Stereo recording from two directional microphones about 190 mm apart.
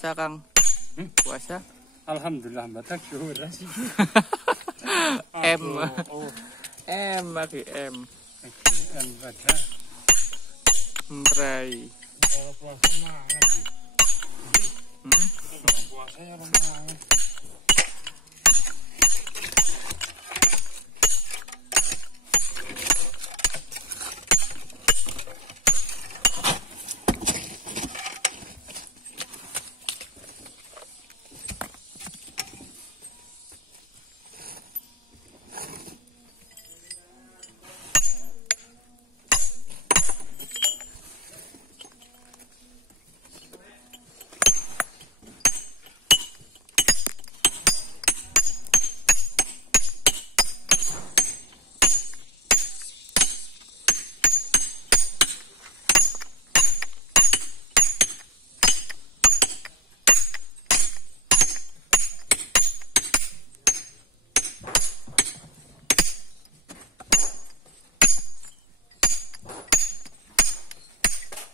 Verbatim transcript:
Kang hmm? puasa? Alhamdulillah mbak tak syukur M oh. M lagi M M baca Mbrai kalau puasa mangan sih hmm? Kalau puasanya mangan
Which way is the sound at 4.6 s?
Centre (ahead or behind).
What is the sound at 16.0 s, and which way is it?
Speech, 40° right (ahead or behind).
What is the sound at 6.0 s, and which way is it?
Speech, 25° right (ahead or behind).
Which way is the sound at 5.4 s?
Centre (ahead or behind).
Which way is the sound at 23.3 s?
35° right (ahead or behind).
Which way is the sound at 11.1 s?
Centre (ahead or behind).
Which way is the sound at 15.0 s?
5° right (ahead or behind).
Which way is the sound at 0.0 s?
Centre (ahead or behind).